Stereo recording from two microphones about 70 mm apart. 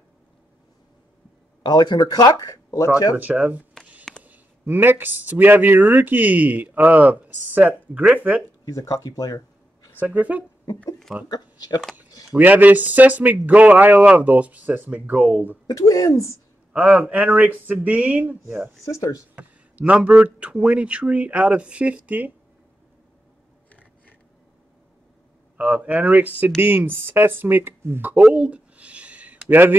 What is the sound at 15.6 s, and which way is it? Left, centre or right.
Speech, left.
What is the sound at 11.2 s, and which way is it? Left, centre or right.
Speech, left.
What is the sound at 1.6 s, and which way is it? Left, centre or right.
Speech, left.